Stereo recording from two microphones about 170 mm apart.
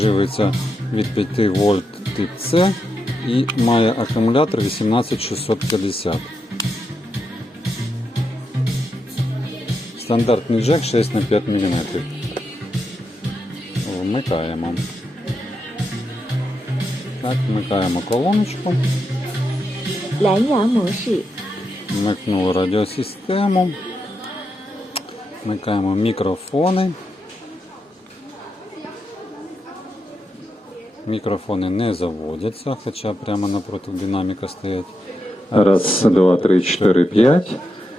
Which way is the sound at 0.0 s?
35° left (ahead or behind).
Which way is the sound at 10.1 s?
35° left (ahead or behind).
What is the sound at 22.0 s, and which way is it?
Speech, 30° left (ahead or behind).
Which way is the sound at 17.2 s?
30° left (ahead or behind).